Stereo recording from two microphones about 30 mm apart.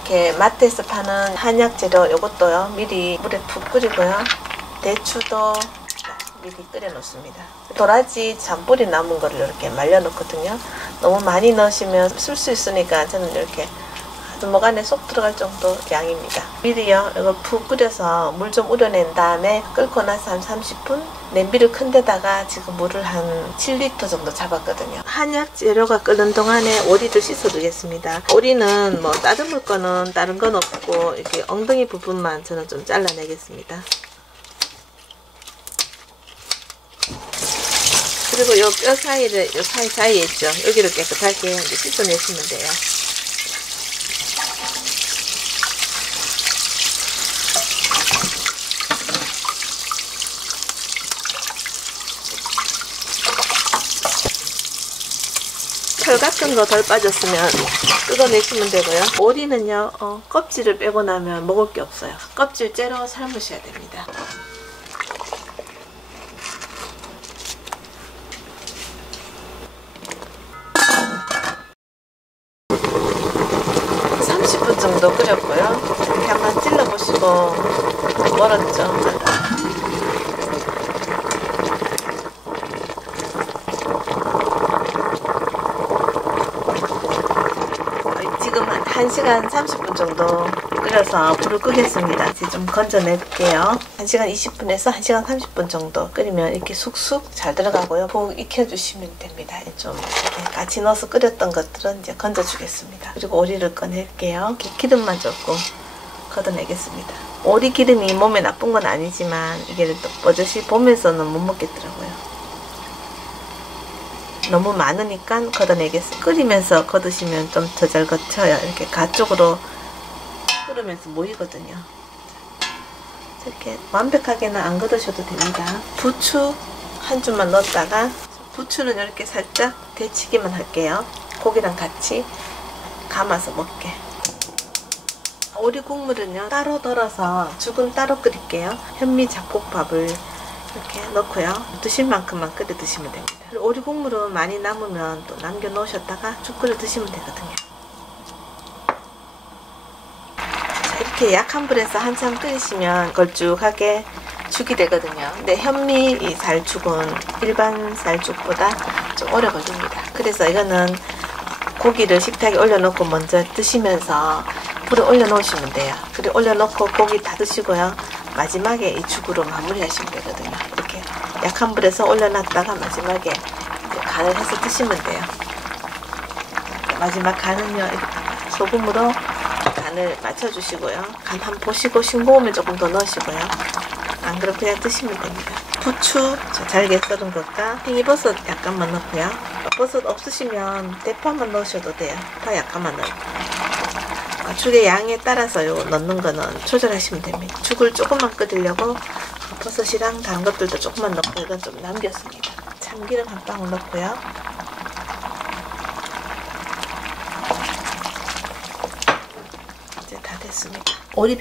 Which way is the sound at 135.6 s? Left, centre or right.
Centre.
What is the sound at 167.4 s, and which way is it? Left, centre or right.
Speech, centre.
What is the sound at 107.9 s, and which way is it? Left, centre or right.
Speech, centre.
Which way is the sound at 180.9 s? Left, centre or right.
Centre.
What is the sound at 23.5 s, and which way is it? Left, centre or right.
A woman's voice, centre.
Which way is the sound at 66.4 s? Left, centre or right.
Centre.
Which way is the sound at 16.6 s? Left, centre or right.
Right.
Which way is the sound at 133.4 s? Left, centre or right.
Centre.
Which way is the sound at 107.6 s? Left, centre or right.
Right.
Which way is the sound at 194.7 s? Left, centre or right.
Right.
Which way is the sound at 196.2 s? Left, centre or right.
Centre.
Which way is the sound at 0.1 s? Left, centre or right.
Centre.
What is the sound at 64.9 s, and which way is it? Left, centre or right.
Liquid, centre.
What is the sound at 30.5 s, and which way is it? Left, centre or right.
Speech, centre.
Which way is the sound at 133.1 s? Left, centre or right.
Centre.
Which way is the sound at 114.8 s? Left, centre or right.
Right.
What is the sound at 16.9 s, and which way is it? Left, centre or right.
A woman's voice, centre.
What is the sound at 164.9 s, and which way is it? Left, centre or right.
Speech, centre.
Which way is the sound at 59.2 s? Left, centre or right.
Centre.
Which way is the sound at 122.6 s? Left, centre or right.
Centre.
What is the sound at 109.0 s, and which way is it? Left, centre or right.
Speech, centre.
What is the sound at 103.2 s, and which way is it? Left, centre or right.
Speech, right.